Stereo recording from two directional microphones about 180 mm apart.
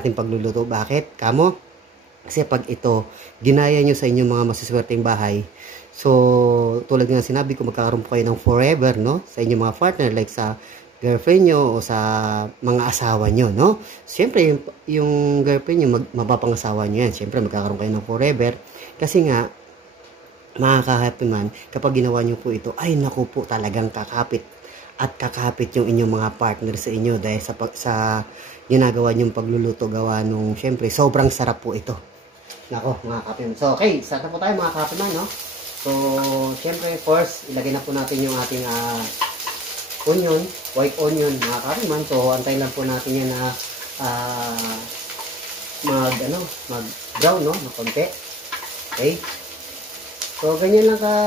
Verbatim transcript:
ating pagluluto. Bakit? Kamo? Kasi pag ito, ginaya nyo sa inyong mga masiswerteng bahay, so, tulad nga sinabi ko, magkakaroon po kayo ng forever, no? Sa inyong mga partner, like sa girlfriend nyo o sa mga asawa nyo, no? Siyempre, yung, yung girlfriend nyo, mag, mapapangasawa nyo yan. Siyempre, magkakaroon kayo ng forever. Kasi nga, makaka-happy man, kapag ginawa nyo po ito, ay naku po, talagang kakapit at kakapit yung inyong mga partner sa inyo dahil sa, sa ginagawa nyong pagluluto gawa nung, syempre, sobrang sarap po ito. Nako, mga kapiman. So, okay, start na po tayo mga kapiman, no? So, syempre, first, ilagay na po natin yung ating uh, onion, white onion, mga kapiman. So, antay lang po natin yan na uh, mag, ano, mag-brown, no? Na konti. Okay? So, ganyan lang ka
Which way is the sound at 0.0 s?
40° right (ahead or behind).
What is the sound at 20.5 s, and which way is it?
Speech, 45° right (ahead or behind).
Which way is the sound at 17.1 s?
45° right (ahead or behind).